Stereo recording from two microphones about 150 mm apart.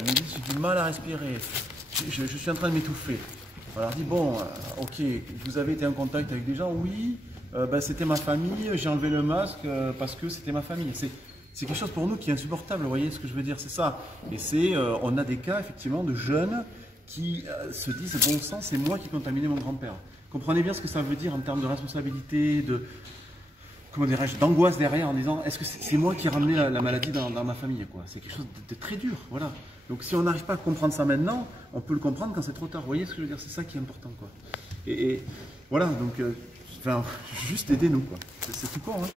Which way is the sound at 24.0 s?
15° right (ahead or behind).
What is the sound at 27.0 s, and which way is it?
A man's voice, 80° right.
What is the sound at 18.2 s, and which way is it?
Speech, 15° right (ahead or behind).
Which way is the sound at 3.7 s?
15° right (ahead or behind).